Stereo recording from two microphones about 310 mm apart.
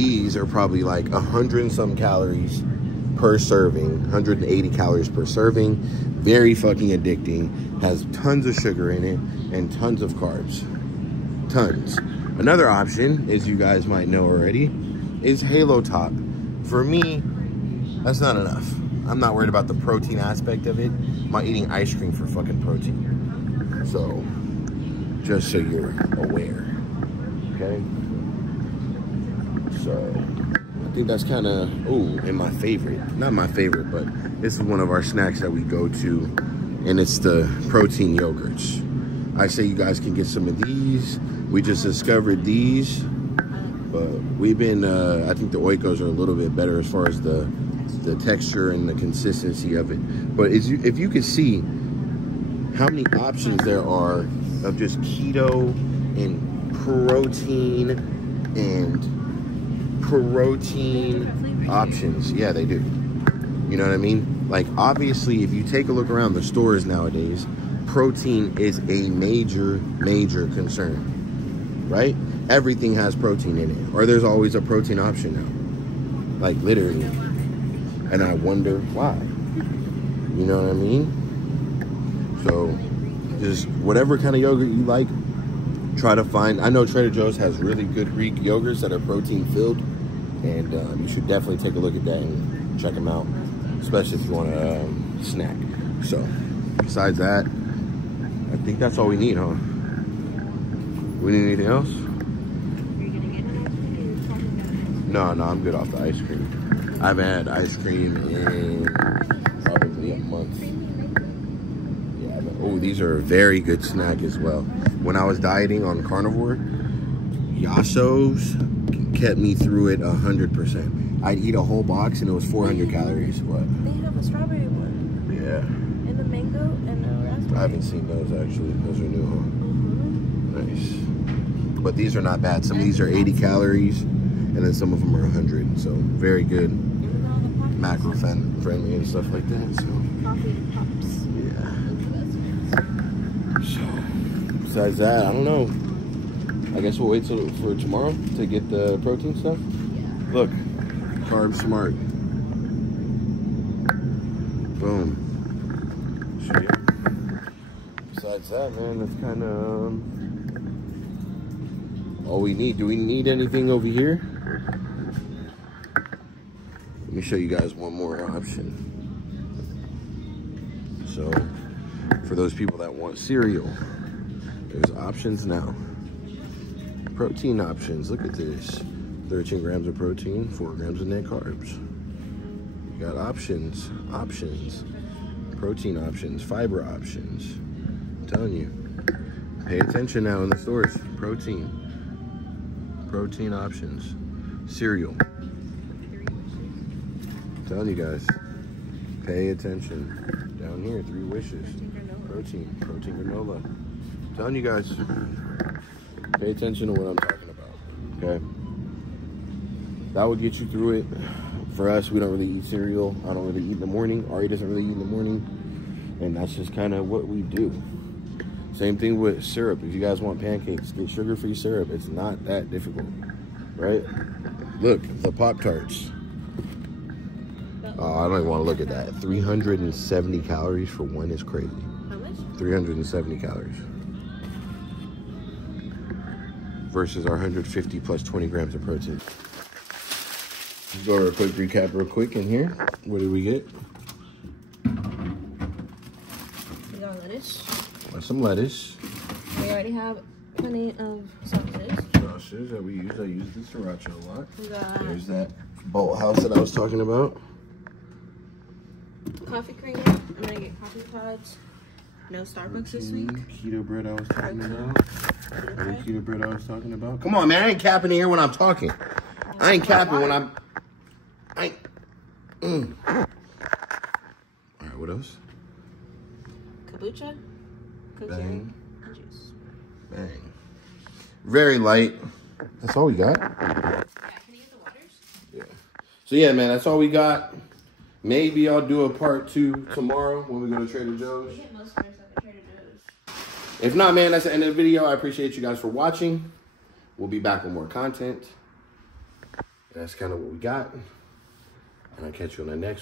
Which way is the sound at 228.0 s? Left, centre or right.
Centre.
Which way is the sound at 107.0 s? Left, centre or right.
Centre.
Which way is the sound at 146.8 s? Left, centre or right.
Centre.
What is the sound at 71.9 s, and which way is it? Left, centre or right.
Speech, centre.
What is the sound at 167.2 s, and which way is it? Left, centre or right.
Speech, centre.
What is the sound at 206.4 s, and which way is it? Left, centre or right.
Speech, centre.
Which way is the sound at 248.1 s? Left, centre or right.
Centre.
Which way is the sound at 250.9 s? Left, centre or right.
Right.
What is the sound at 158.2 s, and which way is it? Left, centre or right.
Speech, centre.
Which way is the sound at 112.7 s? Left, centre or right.
Centre.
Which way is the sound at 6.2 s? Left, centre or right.
Right.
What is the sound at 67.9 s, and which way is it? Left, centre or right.
Speech, centre.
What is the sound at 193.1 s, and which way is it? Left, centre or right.
Speech, centre.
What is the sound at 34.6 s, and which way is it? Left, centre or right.
Speech, centre.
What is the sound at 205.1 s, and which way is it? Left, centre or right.
Speech, left.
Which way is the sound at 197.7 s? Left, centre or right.
Centre.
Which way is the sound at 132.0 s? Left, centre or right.
Centre.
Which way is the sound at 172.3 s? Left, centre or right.
Centre.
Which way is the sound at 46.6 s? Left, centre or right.
Right.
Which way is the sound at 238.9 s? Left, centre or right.
Centre.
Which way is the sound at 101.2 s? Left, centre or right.
Centre.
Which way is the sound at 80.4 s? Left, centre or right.
Centre.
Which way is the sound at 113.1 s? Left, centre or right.
Right.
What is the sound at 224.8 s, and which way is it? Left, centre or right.
Speech, right.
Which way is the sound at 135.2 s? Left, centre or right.
Centre.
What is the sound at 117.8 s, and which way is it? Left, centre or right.
Speech, centre.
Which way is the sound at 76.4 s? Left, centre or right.
Centre.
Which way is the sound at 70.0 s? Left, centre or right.
Centre.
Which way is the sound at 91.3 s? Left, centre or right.
Centre.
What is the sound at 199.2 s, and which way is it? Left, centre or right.
Speech, centre.